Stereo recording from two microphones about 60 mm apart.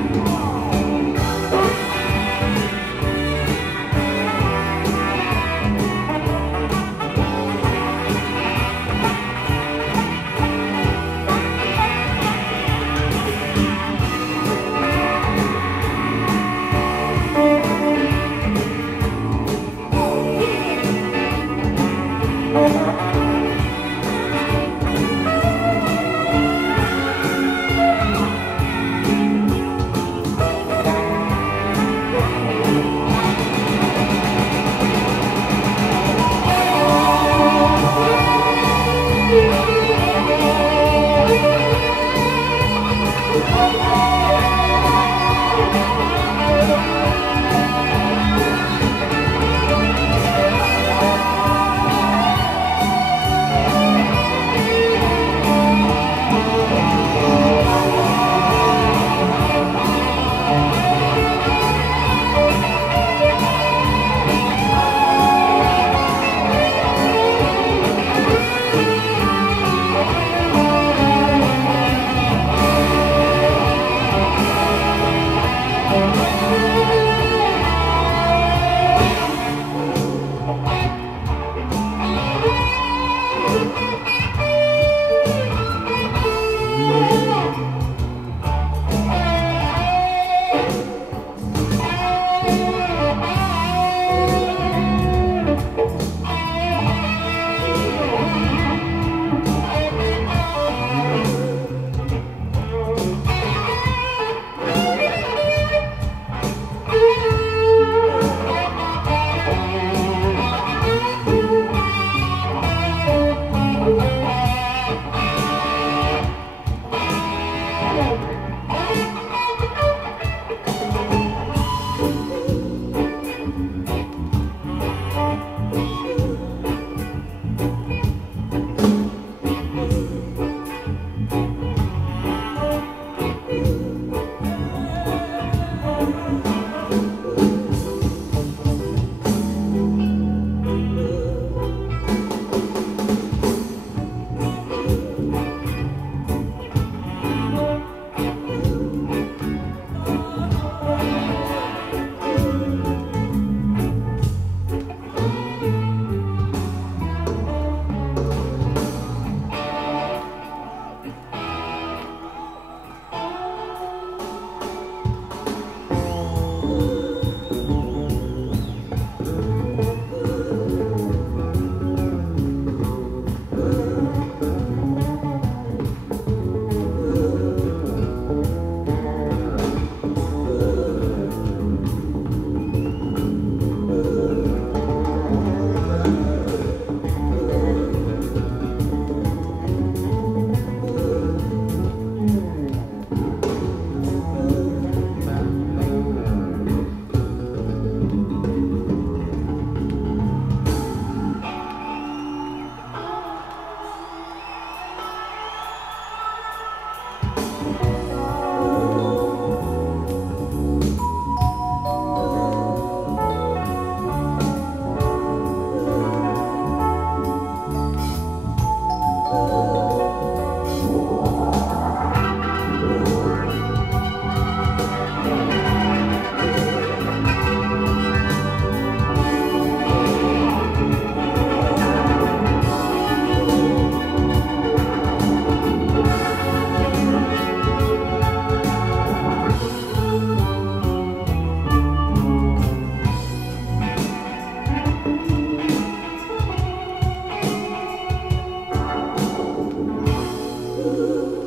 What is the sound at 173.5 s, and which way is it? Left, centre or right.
Music, left.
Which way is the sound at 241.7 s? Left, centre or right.
Left.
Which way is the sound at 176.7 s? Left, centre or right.
Left.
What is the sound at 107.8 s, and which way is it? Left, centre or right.
Music, left.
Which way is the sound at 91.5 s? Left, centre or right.
Left.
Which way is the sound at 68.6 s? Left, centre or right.
Left.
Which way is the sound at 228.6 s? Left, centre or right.
Left.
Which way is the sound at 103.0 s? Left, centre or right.
Left.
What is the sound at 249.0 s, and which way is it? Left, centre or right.
Music, left.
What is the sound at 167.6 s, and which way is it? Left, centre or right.
Music, right.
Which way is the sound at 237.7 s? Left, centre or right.
Left.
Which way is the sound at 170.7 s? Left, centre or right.
Left.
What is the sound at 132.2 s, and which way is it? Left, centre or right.
Music, left.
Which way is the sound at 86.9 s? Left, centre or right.
Left.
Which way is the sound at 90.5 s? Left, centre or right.
Left.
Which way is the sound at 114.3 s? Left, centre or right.
Left.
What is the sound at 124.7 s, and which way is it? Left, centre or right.
Music, left.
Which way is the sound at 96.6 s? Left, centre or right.
Left.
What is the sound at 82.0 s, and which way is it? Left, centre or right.
Music, left.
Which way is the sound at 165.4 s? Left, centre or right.
Left.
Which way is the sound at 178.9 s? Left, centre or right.
Left.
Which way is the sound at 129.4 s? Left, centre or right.
Left.